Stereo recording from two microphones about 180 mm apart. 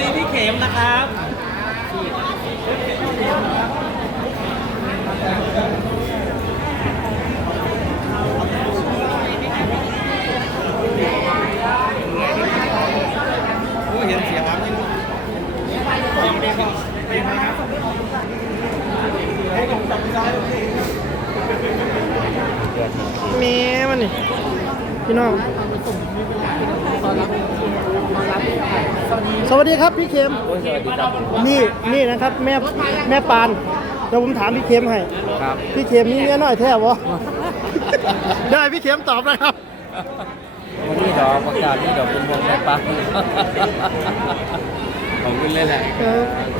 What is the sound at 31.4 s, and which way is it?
Speech, 15° left (ahead or behind).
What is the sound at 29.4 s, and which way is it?
A woman's voice, 25° left (ahead or behind).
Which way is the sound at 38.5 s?
15° right (ahead or behind).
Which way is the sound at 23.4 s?
5° left (ahead or behind).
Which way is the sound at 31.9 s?
5° right (ahead or behind).